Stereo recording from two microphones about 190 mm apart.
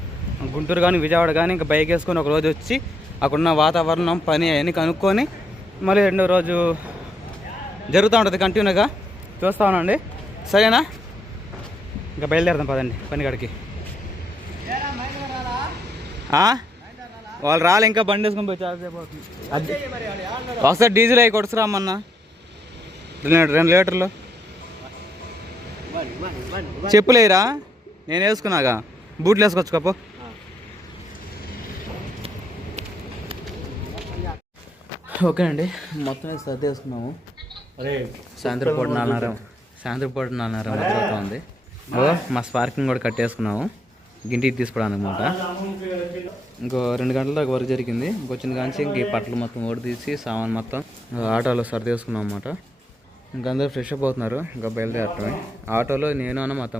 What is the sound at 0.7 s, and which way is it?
A man's voice, 5° right (ahead or behind).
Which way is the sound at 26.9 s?
20° right (ahead or behind).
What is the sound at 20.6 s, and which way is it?
Speech, 15° right (ahead or behind).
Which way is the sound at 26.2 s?
45° right (ahead or behind).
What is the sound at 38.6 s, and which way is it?
A man's voice, 10° left (ahead or behind).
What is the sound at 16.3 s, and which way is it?
A man's voice, 20° right (ahead or behind).